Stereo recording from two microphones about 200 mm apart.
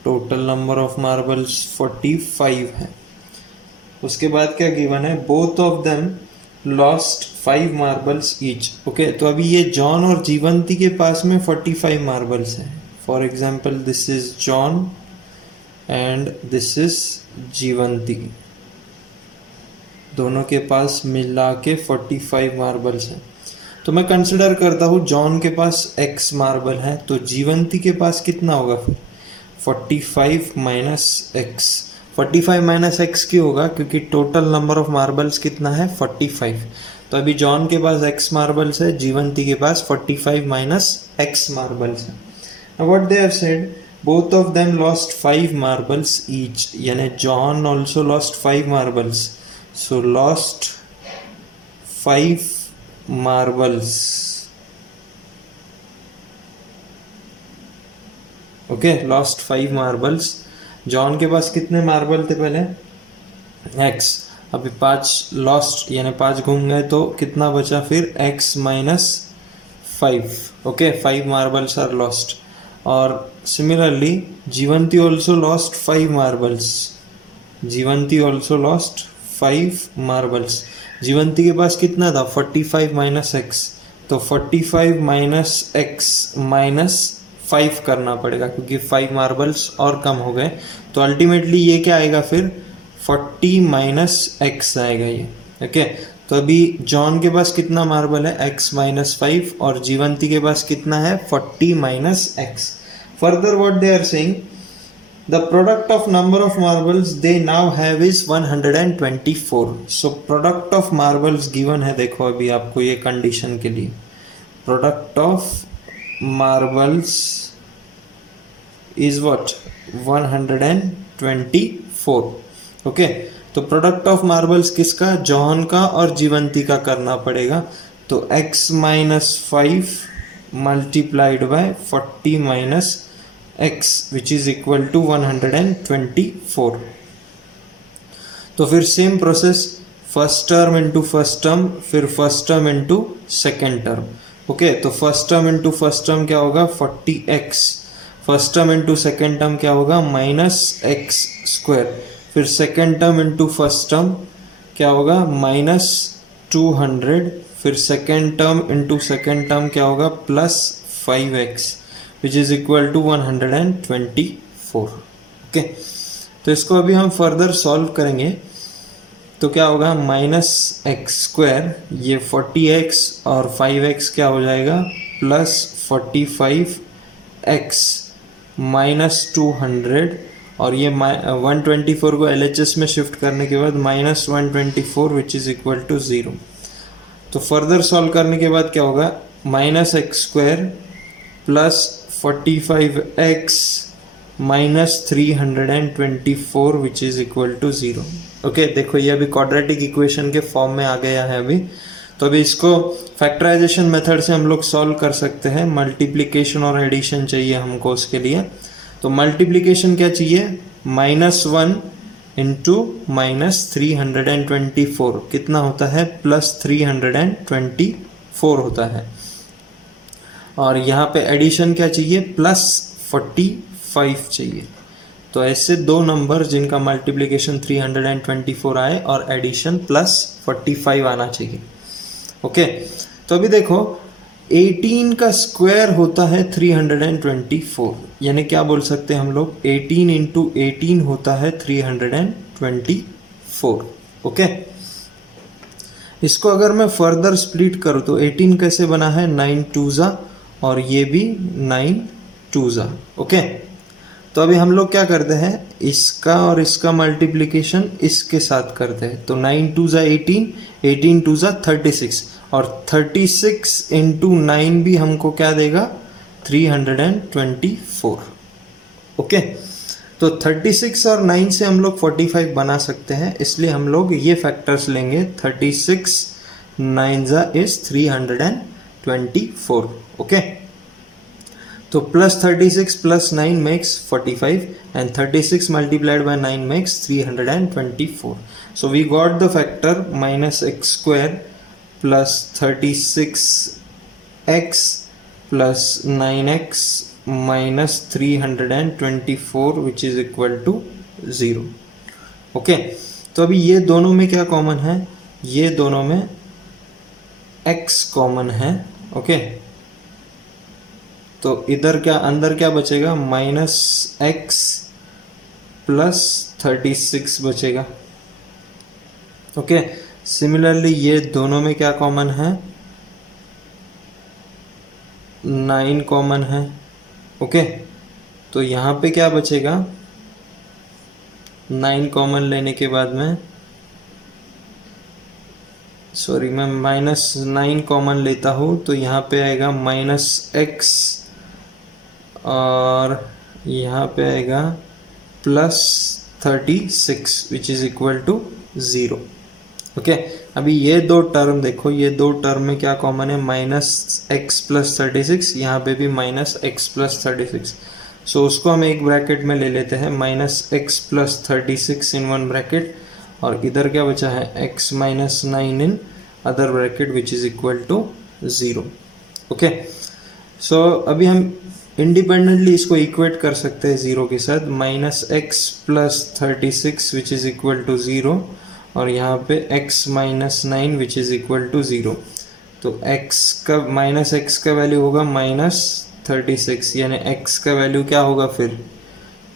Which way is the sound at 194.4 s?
30° right (ahead or behind).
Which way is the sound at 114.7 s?
35° right (ahead or behind).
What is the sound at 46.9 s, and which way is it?
Speech, 40° right (ahead or behind).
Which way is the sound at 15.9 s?
35° right (ahead or behind).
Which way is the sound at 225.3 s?
25° right (ahead or behind).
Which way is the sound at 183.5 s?
30° right (ahead or behind).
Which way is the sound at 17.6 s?
35° right (ahead or behind).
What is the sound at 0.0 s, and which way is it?
Speech, 40° right (ahead or behind).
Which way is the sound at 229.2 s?
20° right (ahead or behind).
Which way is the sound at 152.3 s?
30° right (ahead or behind).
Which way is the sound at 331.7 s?
25° right (ahead or behind).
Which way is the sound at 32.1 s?
25° right (ahead or behind).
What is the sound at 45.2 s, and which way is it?
Speech, 30° right (ahead or behind).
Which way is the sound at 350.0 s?
20° right (ahead or behind).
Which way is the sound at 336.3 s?
25° right (ahead or behind).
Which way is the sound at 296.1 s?
30° right (ahead or behind).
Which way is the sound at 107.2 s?
40° right (ahead or behind).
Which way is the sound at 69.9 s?
25° right (ahead or behind).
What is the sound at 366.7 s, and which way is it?
A man's voice, 25° right (ahead or behind).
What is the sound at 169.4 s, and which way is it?
Speech, 30° right (ahead or behind).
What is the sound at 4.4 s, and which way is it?
Speech, 40° right (ahead or behind).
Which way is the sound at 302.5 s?
25° right (ahead or behind).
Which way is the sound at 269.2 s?
15° right (ahead or behind).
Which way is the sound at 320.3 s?
25° right (ahead or behind).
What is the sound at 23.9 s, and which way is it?
Speech, 30° right (ahead or behind).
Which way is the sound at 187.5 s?
30° right (ahead or behind).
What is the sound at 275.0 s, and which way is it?
A man's voice, 25° right (ahead or behind).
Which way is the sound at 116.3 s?
35° right (ahead or behind).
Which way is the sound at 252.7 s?
25° right (ahead or behind).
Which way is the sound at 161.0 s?
35° right (ahead or behind).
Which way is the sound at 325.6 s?
25° right (ahead or behind).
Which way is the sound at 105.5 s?
40° right (ahead or behind).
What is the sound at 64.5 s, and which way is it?
Speech, 25° right (ahead or behind).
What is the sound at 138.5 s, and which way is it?
Speech, 30° right (ahead or behind).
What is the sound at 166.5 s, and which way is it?
Speech, 25° right (ahead or behind).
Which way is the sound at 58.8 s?
30° right (ahead or behind).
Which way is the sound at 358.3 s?
30° right (ahead or behind).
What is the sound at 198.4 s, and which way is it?
Speech, 20° right (ahead or behind).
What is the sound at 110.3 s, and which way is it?
A man's voice, 35° right (ahead or behind).